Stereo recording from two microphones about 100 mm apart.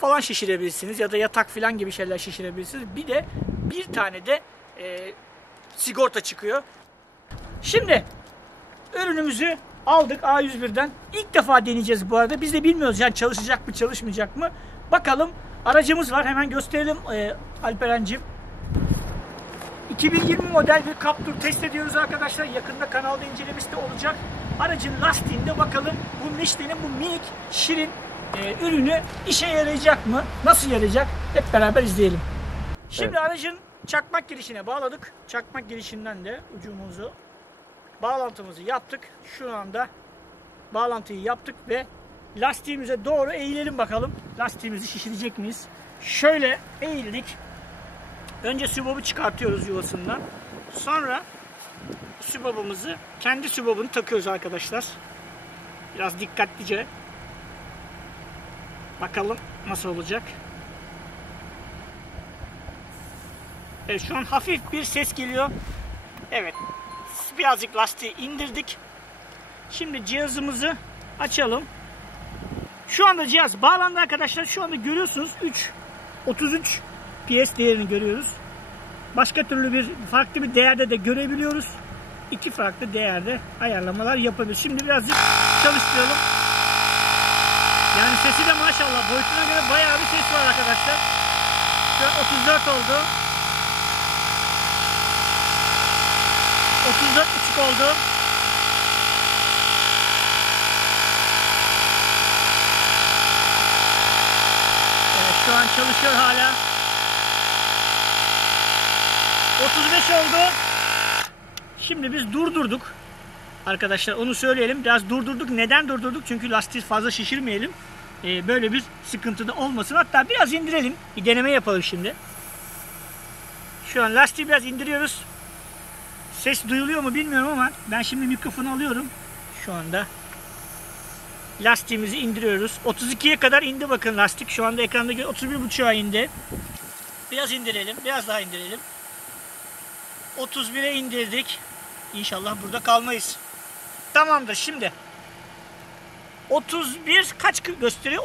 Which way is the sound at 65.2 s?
5° right (ahead or behind).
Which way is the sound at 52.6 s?
15° left (ahead or behind).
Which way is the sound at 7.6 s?
Centre (ahead or behind).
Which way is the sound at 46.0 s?
15° left (ahead or behind).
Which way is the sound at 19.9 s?
20° right (ahead or behind).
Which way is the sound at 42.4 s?
Centre (ahead or behind).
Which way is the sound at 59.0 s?
10° right (ahead or behind).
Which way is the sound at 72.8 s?
20° left (ahead or behind).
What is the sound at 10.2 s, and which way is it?
A man's voice, centre (ahead or behind).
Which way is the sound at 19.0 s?
15° left (ahead or behind).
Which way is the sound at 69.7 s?
10° left (ahead or behind).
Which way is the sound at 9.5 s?
15° left (ahead or behind).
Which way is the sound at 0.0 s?
Centre (ahead or behind).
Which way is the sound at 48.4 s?
15° left (ahead or behind).